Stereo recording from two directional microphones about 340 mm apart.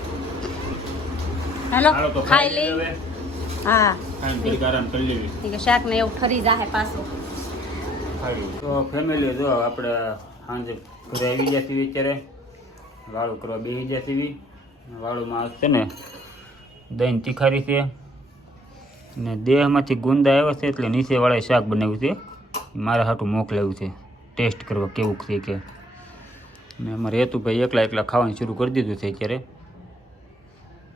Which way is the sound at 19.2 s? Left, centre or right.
Centre.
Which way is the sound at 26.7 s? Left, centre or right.
Centre.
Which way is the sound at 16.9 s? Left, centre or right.
Centre.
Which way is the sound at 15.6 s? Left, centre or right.
Left.